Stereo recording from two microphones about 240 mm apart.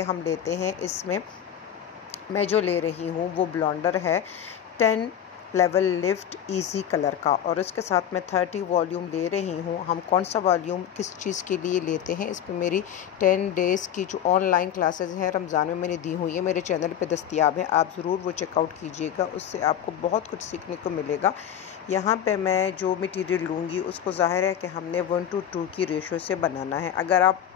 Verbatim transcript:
हम लेते हैं, इसमें मैं जो ले रही हूँ वो ब्लॉन्डर है ten level lift easy colour का, और इसके साथ मैं थर्टी वॉल्यूम ले रही हूँ। हम कौन सा वॉल्यूम किस चीज़ के लिए लेते हैं, इस पर मेरी टेन डेज़ की जो ऑनलाइन क्लासेस हैं रमज़ान में मैंने दी हुई है, मेरे चैनल पे दस्तयाब है, आप ज़रूर वो चेकआउट कीजिएगा, उससे आपको बहुत कुछ सीखने को मिलेगा। यहाँ पे मैं जो मटेरियल लूँगी उसको ज़ाहिर है कि हमने वन टू टू की रेशो से बनाना है। अगर आप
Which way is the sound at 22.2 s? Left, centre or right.
Left.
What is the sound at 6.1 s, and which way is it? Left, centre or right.
A woman's voice, left.